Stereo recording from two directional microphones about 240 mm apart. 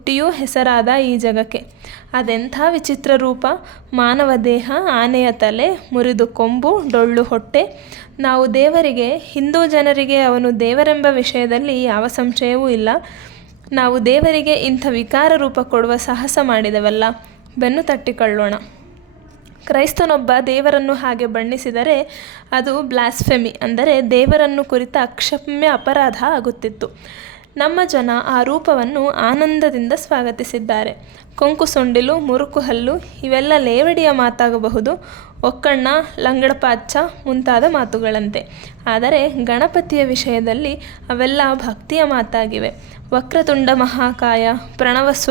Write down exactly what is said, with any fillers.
ಹುಟ್ಟಿಯೂ ಹೆಸರಾದ ಈ ಜಗಕ್ಕೆ. ಅದೆಂಥ ವಿಚಿತ್ರ ರೂಪ! ಮಾನವ ದೇಹ, ಆನೆಯ ತಲೆ, ಮುರಿದು ಕೊಂಬು, ಡೊಳ್ಳು ಹೊಟ್ಟೆ. ನಾವು ದೇವರಿಗೆ, ಹಿಂದೂ ಜನರಿಗೆ ಅವನು ದೇವರೆಂಬ ವಿಷಯದಲ್ಲಿ ಯಾವ ಸಂಶಯವೂ ಇಲ್ಲ. ನಾವು ದೇವರಿಗೆ ಇಂಥ ವಿಕಾರ ರೂಪ ಕೊಡುವ ಸಾಹಸ ಮಾಡಿದವಲ್ಲ, ಬೆನ್ನು ತಟ್ಟಿಕೊಳ್ಳೋಣ. ಕ್ರೈಸ್ತನೊಬ್ಬ ದೇವರನ್ನು ಹಾಗೆ ಬಣ್ಣಿಸಿದರೆ ಅದು ಬ್ಲಾಸ್ಫೆಮಿ, ಅಂದರೆ ದೇವರನ್ನು ಕುರಿತ ಅಕ್ಷಮ್ಯ ಅಪರಾಧ ಆಗುತ್ತಿತ್ತು. ನಮ್ಮ ಜನ ಆ ರೂಪವನ್ನು ಆನಂದದಿಂದ ಸ್ವಾಗತಿಸಿದ್ದಾರೆ. ಕೊಂಕು ಸೊಂಡಿಲು, ಮುರುಕು ಹಲ್ಲು ಇವೆಲ್ಲ ಲೇವಡಿಯ ಮಾತಾಗಬಹುದು, ಒಕ್ಕಣ್ಣ, ಲಂಗಡಪಾಚ್ಚ ಮುಂತಾದ ಮಾತುಗಳಂತೆ. ಆದರೆ ಗಣಪತಿಯ ವಿಷಯದಲ್ಲಿ ಅವೆಲ್ಲ ಭಕ್ತಿಯ ಮಾತಾಗಿವೆ. ವಕ್ರತುಂಡ ಮಹಾಕಾಯ, ಪ್ರಣವ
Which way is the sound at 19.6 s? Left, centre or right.
Right.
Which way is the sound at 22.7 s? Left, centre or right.
Right.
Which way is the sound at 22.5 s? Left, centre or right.
Right.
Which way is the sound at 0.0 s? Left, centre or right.
Right.